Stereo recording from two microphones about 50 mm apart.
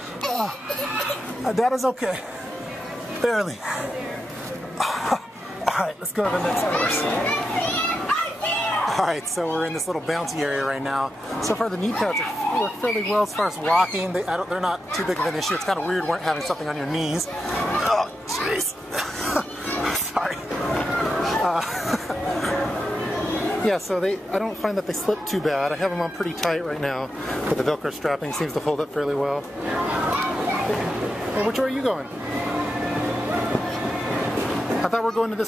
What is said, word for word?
Uh, that is okay. Barely. Uh, all right, let's go to the next course. All right, so we're in this little bouncy area right now. So far, the knee pads are, work fairly well as far as walking. They, I don't, they're not too big of an issue. It's kind of weird having something on your knees. Oh, jeez. Sorry. Uh, yeah, so they, I don't find that they slip too bad. I have them on pretty tight right now, but the Velcro strapping seems to hold up fairly well. Hey, which way are you going? I thought we were going to this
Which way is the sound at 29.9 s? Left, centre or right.
Right.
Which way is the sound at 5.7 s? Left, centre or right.
Centre.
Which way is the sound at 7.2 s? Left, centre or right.
Left.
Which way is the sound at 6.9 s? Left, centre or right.
Left.